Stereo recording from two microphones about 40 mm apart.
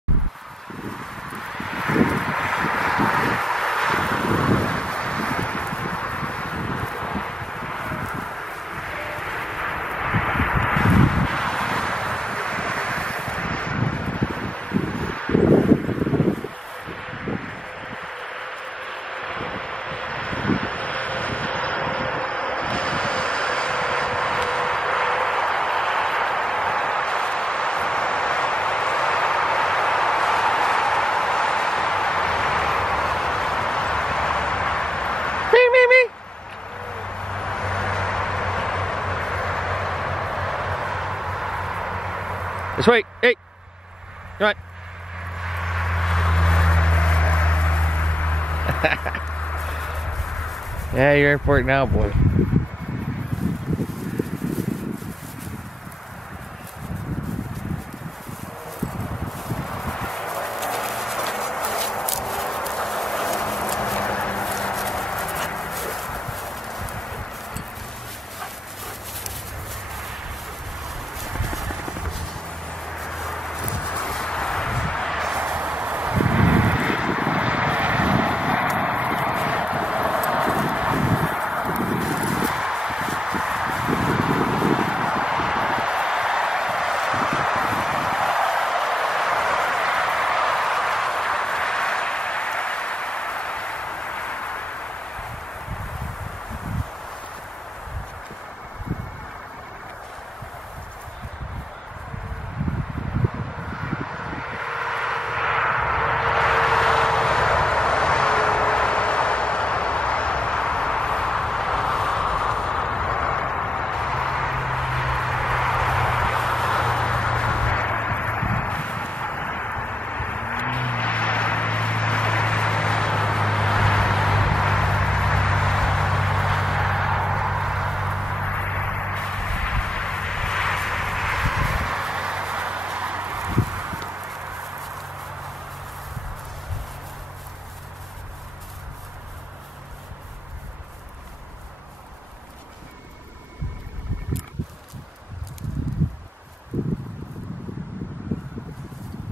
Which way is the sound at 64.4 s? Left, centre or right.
Centre.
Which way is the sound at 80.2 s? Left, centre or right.
Right.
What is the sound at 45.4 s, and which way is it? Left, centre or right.
Vehicle, centre.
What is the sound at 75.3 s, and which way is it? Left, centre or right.
Vehicle, right.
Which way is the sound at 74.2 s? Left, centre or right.
Left.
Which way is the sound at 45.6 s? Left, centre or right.
Centre.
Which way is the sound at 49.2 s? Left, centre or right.
Left.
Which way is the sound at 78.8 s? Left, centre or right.
Right.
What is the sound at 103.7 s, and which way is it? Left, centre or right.
Vehicle, centre.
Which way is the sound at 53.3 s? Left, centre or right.
Centre.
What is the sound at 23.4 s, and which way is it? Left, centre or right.
Vehicle, left.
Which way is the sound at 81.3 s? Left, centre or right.
Centre.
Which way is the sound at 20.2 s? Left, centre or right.
Left.